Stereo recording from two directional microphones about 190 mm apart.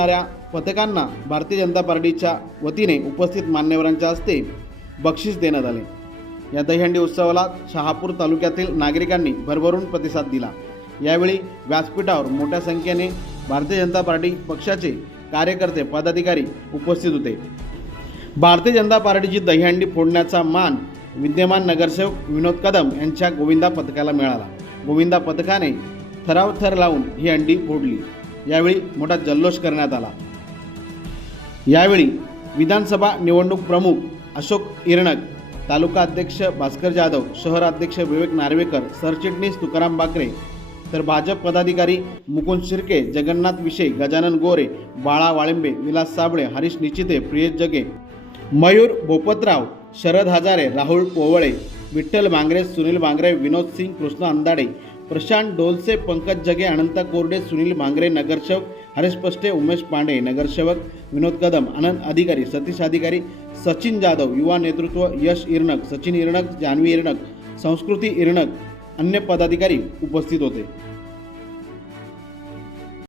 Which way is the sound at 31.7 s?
35° left (ahead or behind).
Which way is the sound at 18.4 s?
30° left (ahead or behind).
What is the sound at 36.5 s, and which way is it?
A man's voice, 30° left (ahead or behind).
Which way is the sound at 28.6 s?
30° left (ahead or behind).